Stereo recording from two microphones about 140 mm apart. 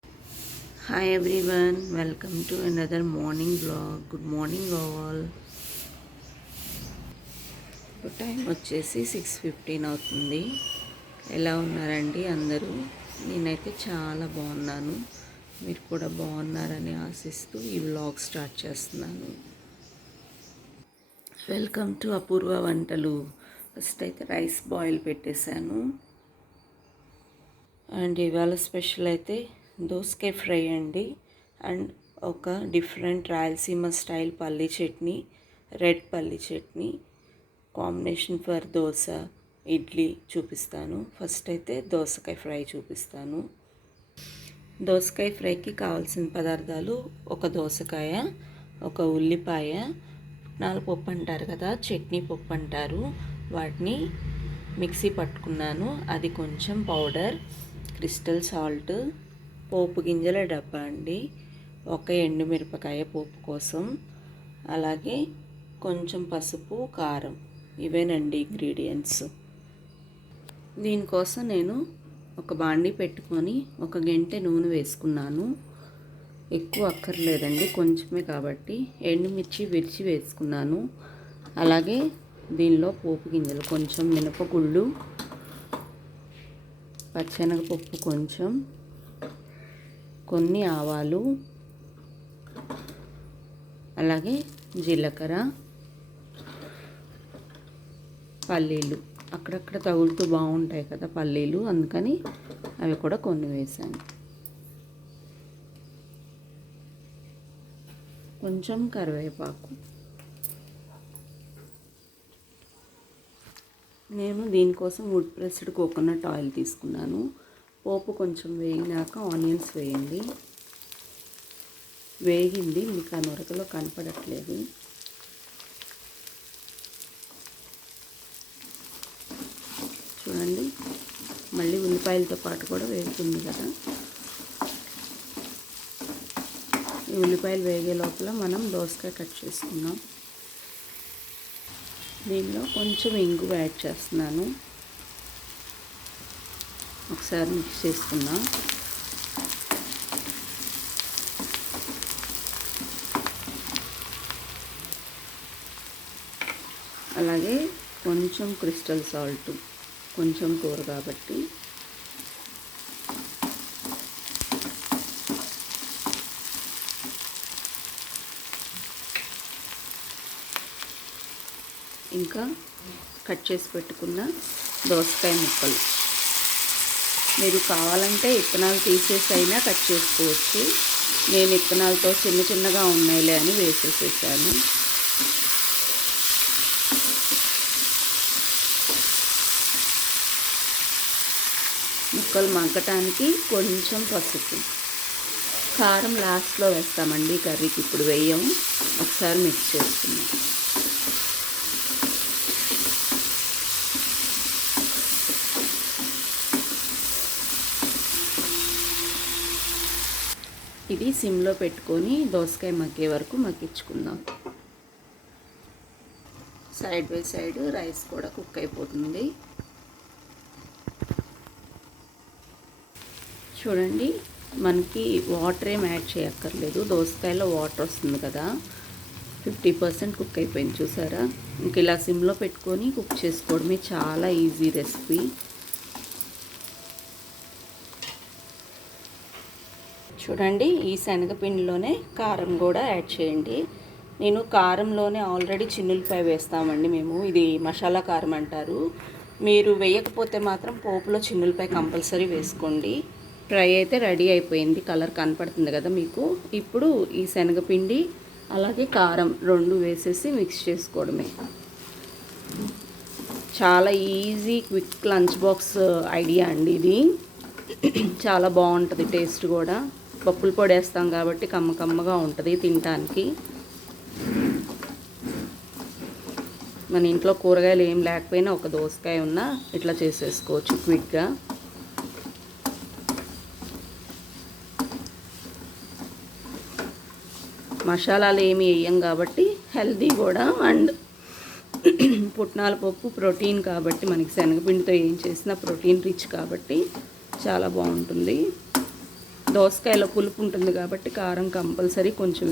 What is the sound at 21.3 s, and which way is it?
Speech, 20° left (ahead or behind).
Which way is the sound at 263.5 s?
5° right (ahead or behind).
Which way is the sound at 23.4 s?
10° left (ahead or behind).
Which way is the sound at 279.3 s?
Centre (ahead or behind).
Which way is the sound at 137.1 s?
10° left (ahead or behind).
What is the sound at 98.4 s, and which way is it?
Speech, 5° right (ahead or behind).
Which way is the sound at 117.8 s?
10° left (ahead or behind).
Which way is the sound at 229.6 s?
Centre (ahead or behind).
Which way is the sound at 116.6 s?
10° left (ahead or behind).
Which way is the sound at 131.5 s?
10° left (ahead or behind).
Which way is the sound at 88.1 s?
20° right (ahead or behind).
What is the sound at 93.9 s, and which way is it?
Speech, 10° right (ahead or behind).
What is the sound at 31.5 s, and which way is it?
Speech, 5° left (ahead or behind).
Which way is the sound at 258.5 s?
40° right (ahead or behind).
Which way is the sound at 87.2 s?
15° right (ahead or behind).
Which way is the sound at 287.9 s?
Centre (ahead or behind).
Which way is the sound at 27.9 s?
5° left (ahead or behind).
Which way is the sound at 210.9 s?
Centre (ahead or behind).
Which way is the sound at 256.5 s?
5° left (ahead or behind).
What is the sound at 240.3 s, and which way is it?
A woman's voice, 5° right (ahead or behind).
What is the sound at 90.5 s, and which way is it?
Speech, 15° right (ahead or behind).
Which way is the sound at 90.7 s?
5° left (ahead or behind).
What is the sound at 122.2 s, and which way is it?
Speech, 5° left (ahead or behind).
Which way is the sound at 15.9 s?
Centre (ahead or behind).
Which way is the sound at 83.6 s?
5° left (ahead or behind).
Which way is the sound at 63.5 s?
15° left (ahead or behind).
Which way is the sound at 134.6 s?
20° left (ahead or behind).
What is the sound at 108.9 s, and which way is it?
Speech, 25° right (ahead or behind).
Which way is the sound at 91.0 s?
10° right (ahead or behind).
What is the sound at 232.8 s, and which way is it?
A woman's voice, centre (ahead or behind).